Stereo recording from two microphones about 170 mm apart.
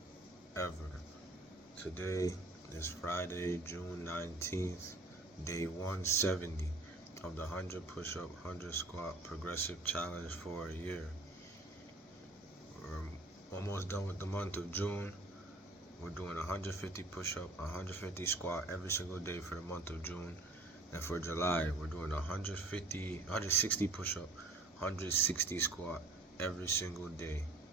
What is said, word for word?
ever. Today is Friday, June nineteenth, day one seventy of the one hundred push-up, one hundred squat progressive challenge for a year. We're almost done with the month of June. We're doing one hundred fifty push-up, one hundred fifty squat every single day for the month of June. And for July, we're doing one hundred fifty, one hundred sixty push-up, one hundred sixty squat every single day.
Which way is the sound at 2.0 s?
15° left (ahead or behind).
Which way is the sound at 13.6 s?
15° left (ahead or behind).